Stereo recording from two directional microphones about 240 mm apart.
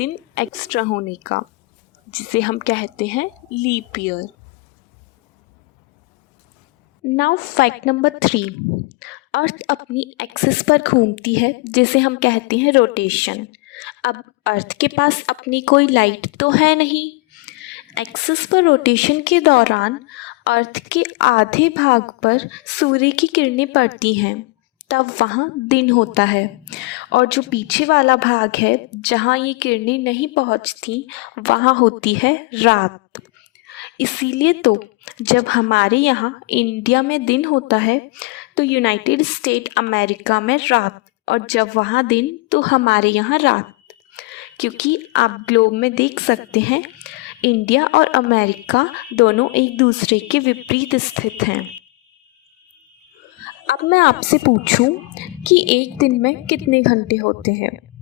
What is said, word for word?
दिन एक्स्ट्रा होने का, जिसे हम कहते हैं leap year. Now fact number three, अर्थ अपनी एक्सिस पर घूमती है जिसे हम कहते हैं रोटेशन। अब अर्थ के पास अपनी कोई लाइट तो है नहीं। एक्सिस पर रोटेशन के दौरान अर्थ के आधे भाग पर सूर्य की किरणें पड़ती हैं, तब वहाँ दिन होता है, और जो पीछे वाला भाग है जहाँ ये किरणें नहीं पहुँचती वहाँ होती है रात। इसीलिए तो जब हमारे यहाँ इंडिया में दिन होता है तो यूनाइटेड स्टेट अमेरिका में रात, और जब वहाँ दिन तो हमारे यहाँ रात। क्योंकि आप ग्लोब में देख सकते हैं इंडिया और अमेरिका दोनों एक दूसरे के विपरीत स्थित हैं। अब मैं आपसे पूछूं कि एक दिन में कितने घंटे होते हैं?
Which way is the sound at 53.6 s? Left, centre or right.
Left.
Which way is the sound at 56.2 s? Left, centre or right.
Left.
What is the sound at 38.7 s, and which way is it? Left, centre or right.
A woman's voice, left.